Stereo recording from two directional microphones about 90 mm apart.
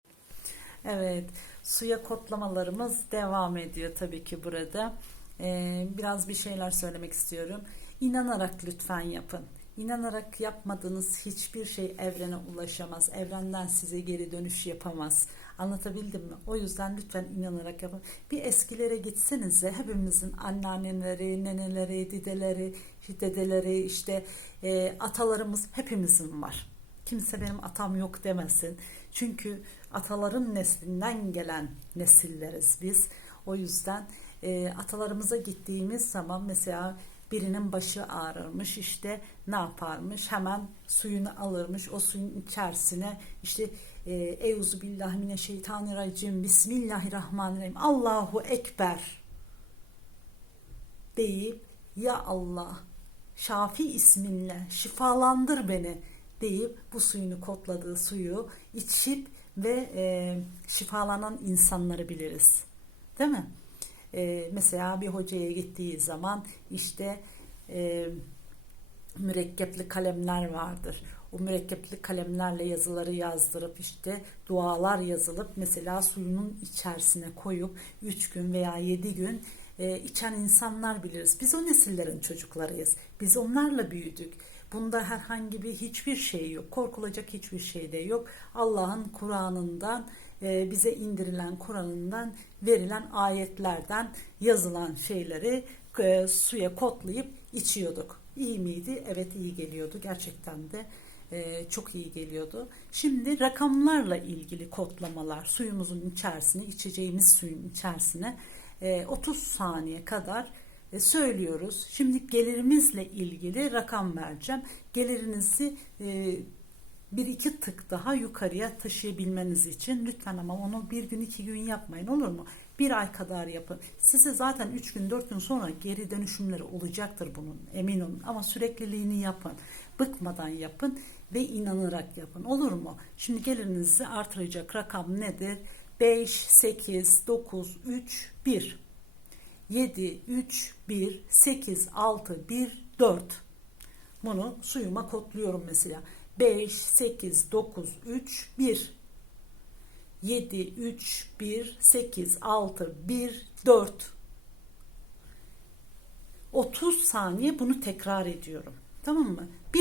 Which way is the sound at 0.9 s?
35° left (ahead or behind).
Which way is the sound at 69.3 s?
35° left (ahead or behind).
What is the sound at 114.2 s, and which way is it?
A woman's voice, 25° left (ahead or behind).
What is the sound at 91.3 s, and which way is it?
Speech, 35° left (ahead or behind).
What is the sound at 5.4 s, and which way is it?
Speech, 30° left (ahead or behind).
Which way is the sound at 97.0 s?
35° left (ahead or behind).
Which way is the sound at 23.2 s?
30° left (ahead or behind).